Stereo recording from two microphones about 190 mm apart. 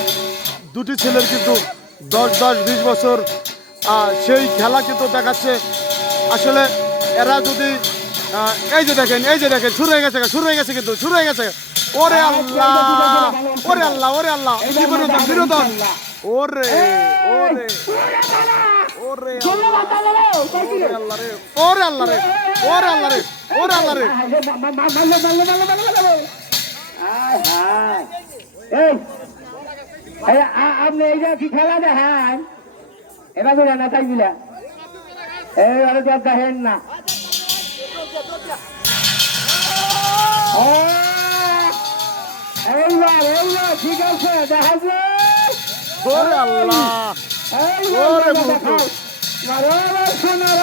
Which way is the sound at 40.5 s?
35° left (ahead or behind).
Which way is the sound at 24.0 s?
60° left (ahead or behind).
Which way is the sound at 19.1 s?
15° left (ahead or behind).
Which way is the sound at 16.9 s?
60° left (ahead or behind).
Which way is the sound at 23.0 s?
60° left (ahead or behind).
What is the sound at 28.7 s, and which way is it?
A man's voice, 45° left (ahead or behind).